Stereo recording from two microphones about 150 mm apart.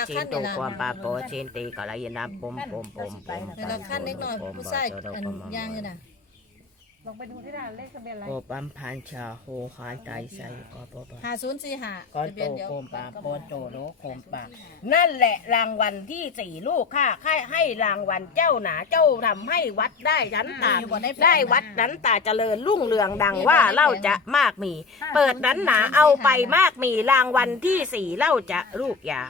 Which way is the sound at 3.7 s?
80° left.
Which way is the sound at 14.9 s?
70° left (ahead or behind).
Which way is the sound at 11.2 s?
90° left.